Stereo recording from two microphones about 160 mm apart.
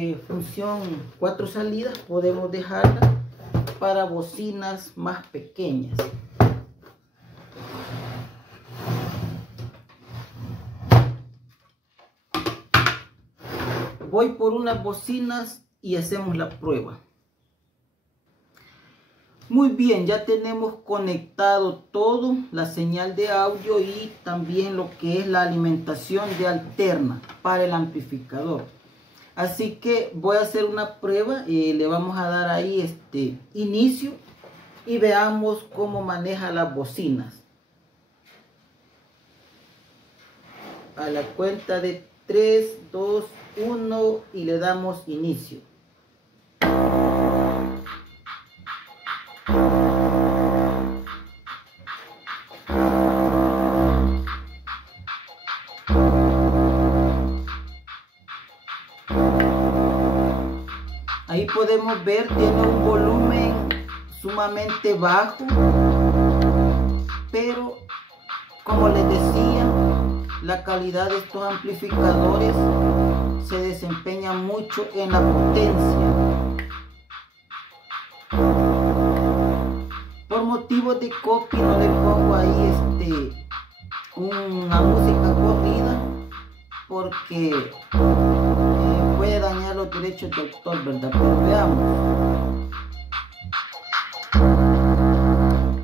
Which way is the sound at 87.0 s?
30° right (ahead or behind).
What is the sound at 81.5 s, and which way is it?
Music, 20° right (ahead or behind).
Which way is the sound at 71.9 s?
25° right (ahead or behind).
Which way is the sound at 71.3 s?
25° right (ahead or behind).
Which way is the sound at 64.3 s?
30° right (ahead or behind).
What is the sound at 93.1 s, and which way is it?
Music, 35° right (ahead or behind).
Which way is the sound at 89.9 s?
35° right (ahead or behind).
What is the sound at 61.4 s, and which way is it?
Music, 25° right (ahead or behind).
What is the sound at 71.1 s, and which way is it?
Speech, 35° right (ahead or behind).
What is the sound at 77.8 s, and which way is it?
Music, 30° right (ahead or behind).